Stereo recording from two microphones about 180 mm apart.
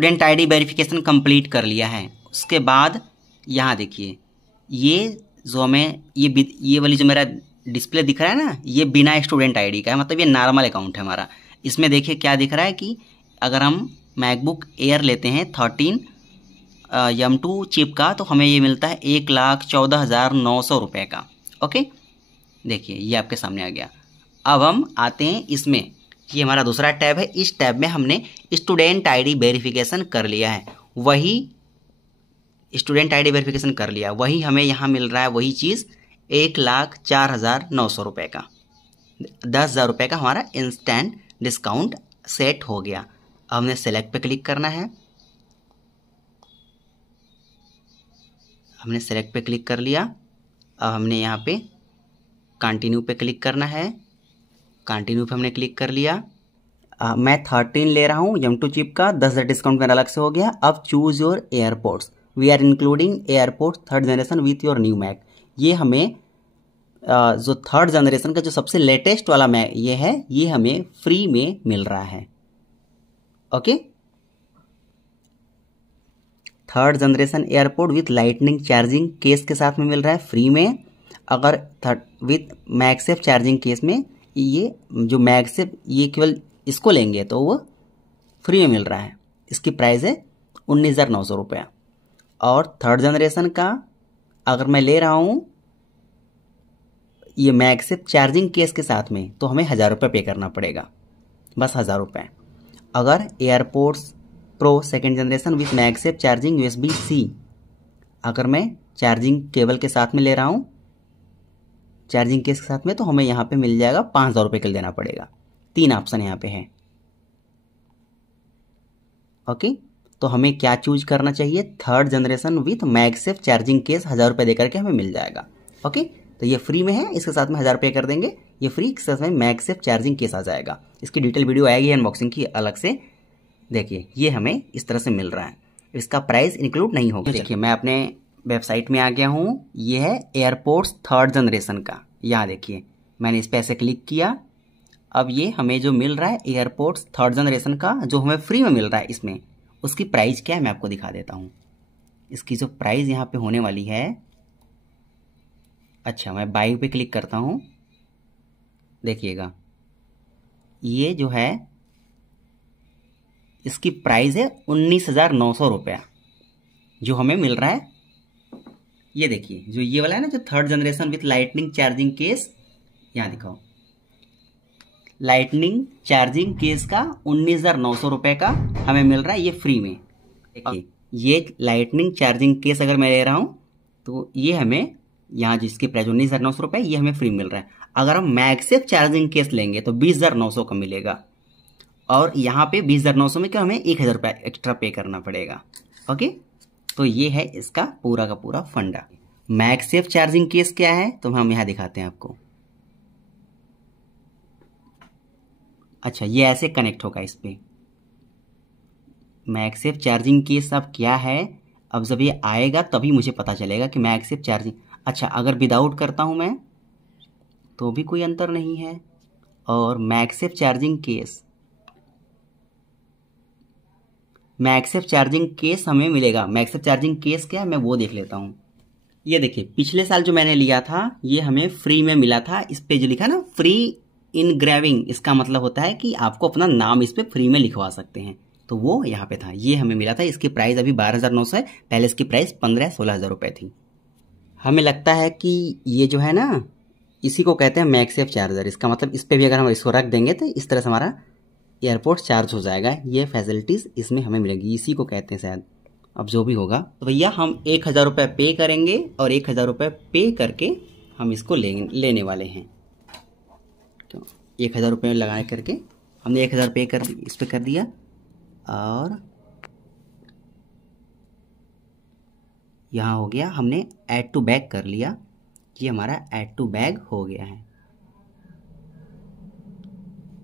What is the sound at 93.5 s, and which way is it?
Speech, 20° left (ahead or behind).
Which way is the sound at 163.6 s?
45° right (ahead or behind).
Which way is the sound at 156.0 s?
40° right (ahead or behind).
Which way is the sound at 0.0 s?
Centre (ahead or behind).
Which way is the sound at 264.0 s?
30° right (ahead or behind).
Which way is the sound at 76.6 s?
15° left (ahead or behind).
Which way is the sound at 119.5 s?
25° left (ahead or behind).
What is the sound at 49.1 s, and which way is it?
Speech, 10° right (ahead or behind).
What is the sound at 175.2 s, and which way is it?
Speech, 30° right (ahead or behind).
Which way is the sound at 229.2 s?
40° right (ahead or behind).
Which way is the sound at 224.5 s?
30° right (ahead or behind).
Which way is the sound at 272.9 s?
50° right (ahead or behind).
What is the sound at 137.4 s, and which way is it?
Speech, 20° right (ahead or behind).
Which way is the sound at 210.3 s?
25° right (ahead or behind).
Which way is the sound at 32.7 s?
10° right (ahead or behind).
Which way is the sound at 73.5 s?
30° left (ahead or behind).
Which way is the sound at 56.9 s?
15° left (ahead or behind).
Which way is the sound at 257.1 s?
35° right (ahead or behind).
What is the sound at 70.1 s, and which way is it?
Speech, 25° left (ahead or behind).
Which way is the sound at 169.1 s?
55° right (ahead or behind).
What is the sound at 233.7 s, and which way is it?
Speech, 40° right (ahead or behind).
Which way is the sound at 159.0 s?
30° right (ahead or behind).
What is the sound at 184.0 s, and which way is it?
Speech, 30° right (ahead or behind).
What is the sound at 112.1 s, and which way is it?
Speech, 20° left (ahead or behind).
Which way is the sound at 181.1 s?
40° right (ahead or behind).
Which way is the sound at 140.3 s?
25° right (ahead or behind).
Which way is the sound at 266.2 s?
45° right (ahead or behind).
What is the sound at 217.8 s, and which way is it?
Speech, 35° right (ahead or behind).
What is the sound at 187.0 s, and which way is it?
Speech, 40° right (ahead or behind).